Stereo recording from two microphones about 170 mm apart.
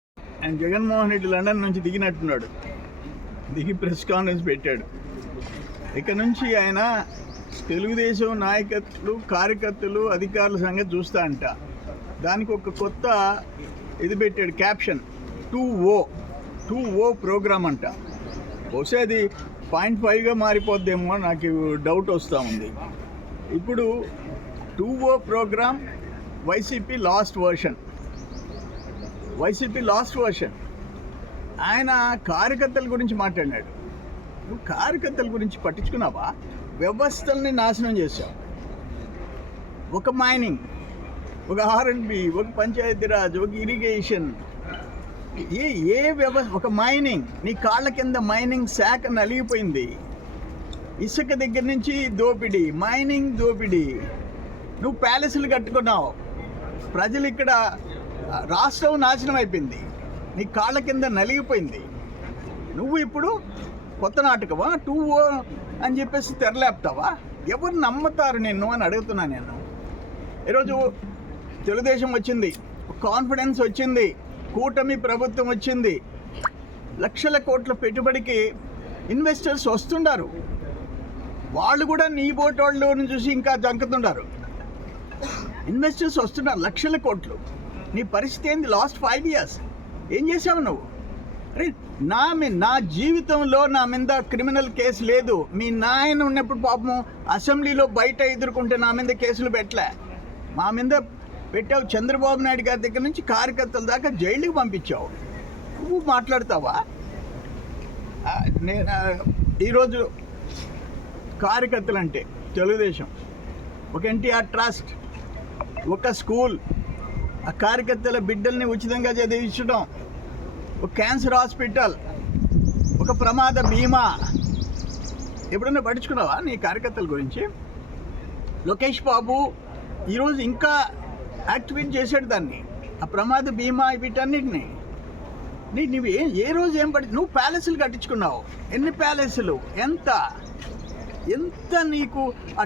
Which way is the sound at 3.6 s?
35° right (ahead or behind).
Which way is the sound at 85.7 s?
35° right (ahead or behind).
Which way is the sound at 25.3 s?
35° right (ahead or behind).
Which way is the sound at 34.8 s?
35° right (ahead or behind).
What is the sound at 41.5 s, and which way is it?
Speech, 35° right (ahead or behind).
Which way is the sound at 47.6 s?
35° right (ahead or behind).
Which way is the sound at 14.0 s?
40° right (ahead or behind).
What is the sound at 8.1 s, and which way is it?
A man's voice, 35° right (ahead or behind).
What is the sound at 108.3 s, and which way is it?
Speech, 40° right (ahead or behind).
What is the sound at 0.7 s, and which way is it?
A man's voice, 30° right (ahead or behind).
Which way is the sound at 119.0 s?
45° right (ahead or behind).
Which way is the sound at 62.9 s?
40° right (ahead or behind).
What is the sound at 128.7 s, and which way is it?
Speech, 35° right (ahead or behind).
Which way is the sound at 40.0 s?
35° right (ahead or behind).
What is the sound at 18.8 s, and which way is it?
A man's voice, 35° right (ahead or behind).